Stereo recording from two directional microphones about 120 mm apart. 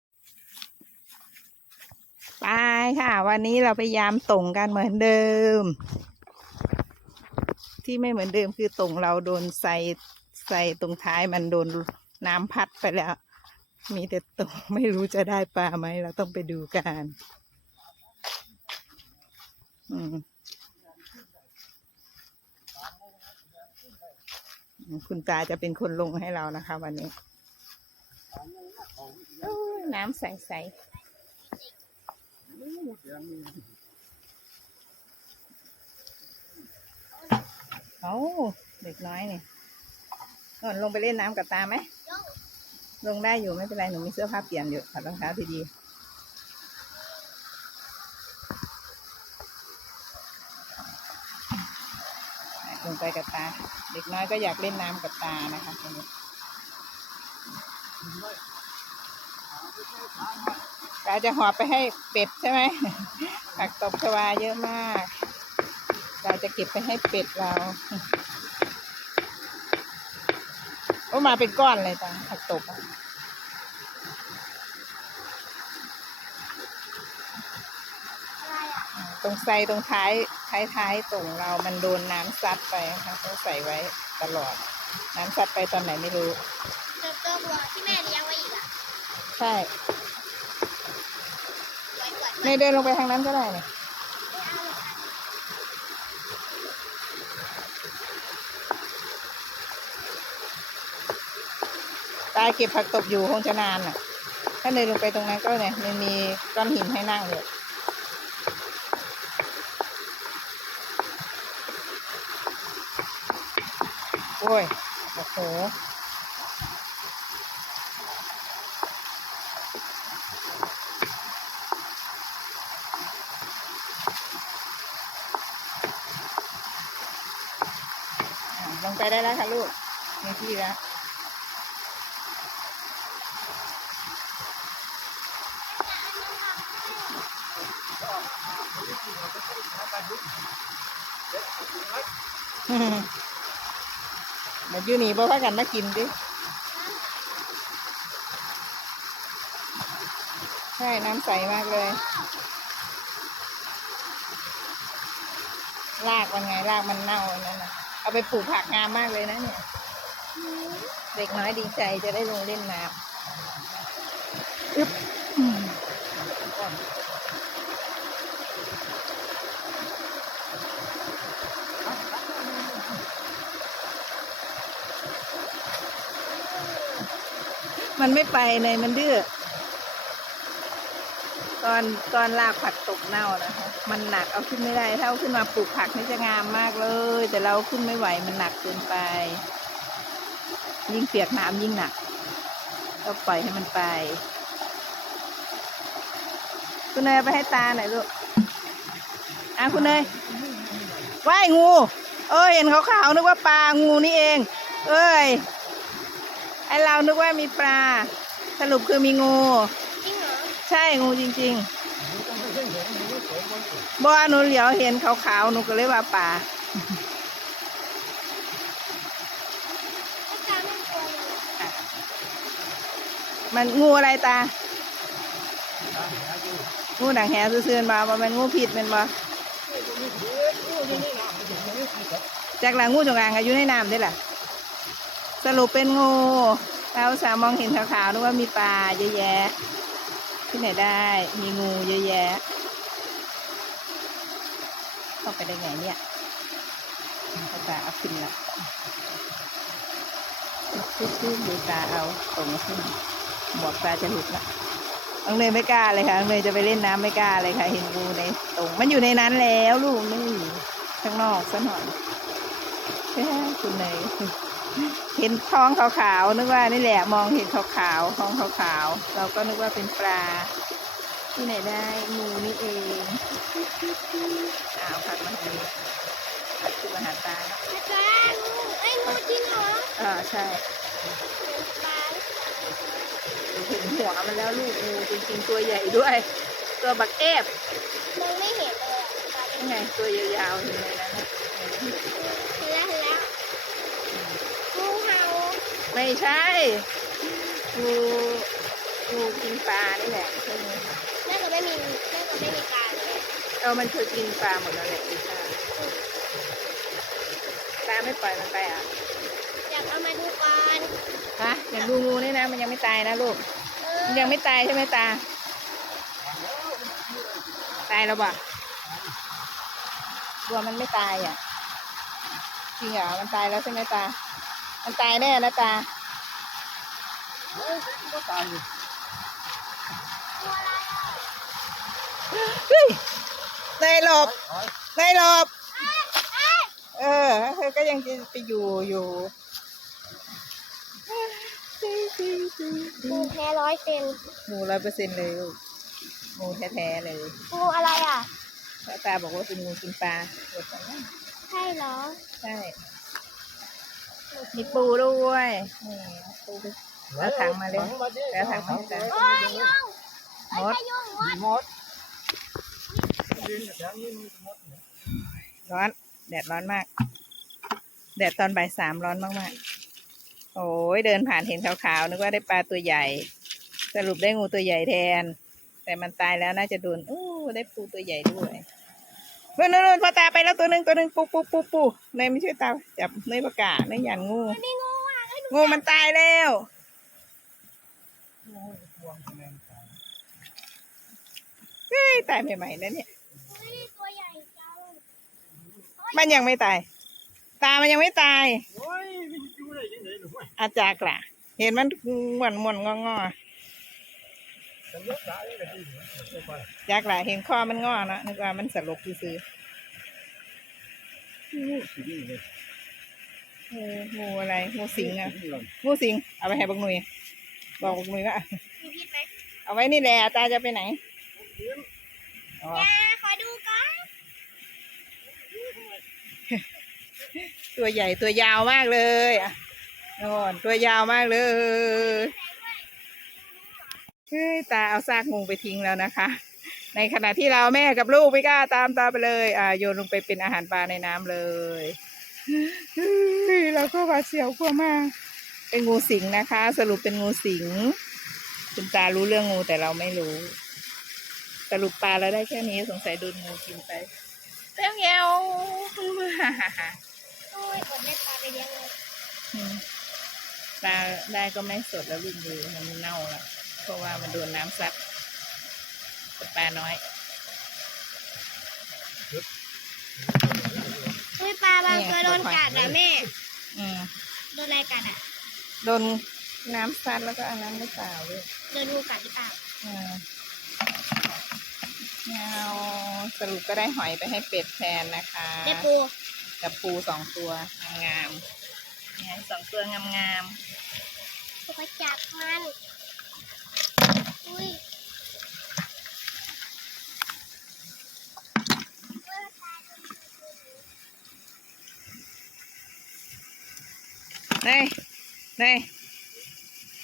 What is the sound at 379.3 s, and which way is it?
A man's voice, centre (ahead or behind).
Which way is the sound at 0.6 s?
10° left (ahead or behind).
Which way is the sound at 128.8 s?
20° right (ahead or behind).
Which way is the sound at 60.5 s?
20° right (ahead or behind).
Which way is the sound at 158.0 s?
40° right (ahead or behind).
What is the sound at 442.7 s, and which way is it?
Speech, 5° right (ahead or behind).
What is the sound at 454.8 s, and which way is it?
Speech, centre (ahead or behind).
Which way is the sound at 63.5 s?
25° right (ahead or behind).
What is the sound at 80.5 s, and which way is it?
Speech, 20° right (ahead or behind).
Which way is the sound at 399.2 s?
25° left (ahead or behind).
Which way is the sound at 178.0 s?
30° right (ahead or behind).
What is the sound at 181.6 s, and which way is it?
Speech, 25° right (ahead or behind).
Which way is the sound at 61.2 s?
Centre (ahead or behind).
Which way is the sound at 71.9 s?
25° right (ahead or behind).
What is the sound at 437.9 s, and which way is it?
Speech, centre (ahead or behind).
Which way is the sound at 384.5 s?
70° right (ahead or behind).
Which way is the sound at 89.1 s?
30° right (ahead or behind).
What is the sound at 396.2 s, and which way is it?
Speech, centre (ahead or behind).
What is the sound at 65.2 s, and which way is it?
Insect, 25° right (ahead or behind).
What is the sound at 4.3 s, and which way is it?
Speech, 20° right (ahead or behind).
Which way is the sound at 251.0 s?
25° right (ahead or behind).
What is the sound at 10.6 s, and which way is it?
Speech, 35° right (ahead or behind).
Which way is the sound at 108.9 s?
30° right (ahead or behind).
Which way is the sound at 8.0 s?
30° right (ahead or behind).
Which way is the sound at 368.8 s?
Centre (ahead or behind).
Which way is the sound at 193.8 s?
25° right (ahead or behind).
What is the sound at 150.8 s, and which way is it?
Speech, 30° right (ahead or behind).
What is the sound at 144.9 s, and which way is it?
Speech, 20° right (ahead or behind).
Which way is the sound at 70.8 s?
10° right (ahead or behind).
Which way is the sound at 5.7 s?
Centre (ahead or behind).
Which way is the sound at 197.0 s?
Centre (ahead or behind).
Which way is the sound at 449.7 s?
10° right (ahead or behind).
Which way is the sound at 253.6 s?
25° right (ahead or behind).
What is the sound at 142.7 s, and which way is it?
Speech, 25° right (ahead or behind).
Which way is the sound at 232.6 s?
20° right (ahead or behind).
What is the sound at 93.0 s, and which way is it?
Speech, 25° right (ahead or behind).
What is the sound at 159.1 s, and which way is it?
Speech, 35° right (ahead or behind).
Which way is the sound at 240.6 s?
30° right (ahead or behind).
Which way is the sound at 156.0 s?
30° right (ahead or behind).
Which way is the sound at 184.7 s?
25° right (ahead or behind).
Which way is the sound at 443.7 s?
25° right (ahead or behind).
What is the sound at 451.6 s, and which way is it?
Speech, 15° right (ahead or behind).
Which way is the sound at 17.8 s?
Centre (ahead or behind).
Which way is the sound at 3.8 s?
10° right (ahead or behind).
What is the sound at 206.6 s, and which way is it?
Speech, centre (ahead or behind).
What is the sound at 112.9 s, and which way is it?
Stir, 30° right (ahead or behind).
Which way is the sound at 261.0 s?
25° right (ahead or behind).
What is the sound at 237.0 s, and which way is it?
Speech, 25° right (ahead or behind).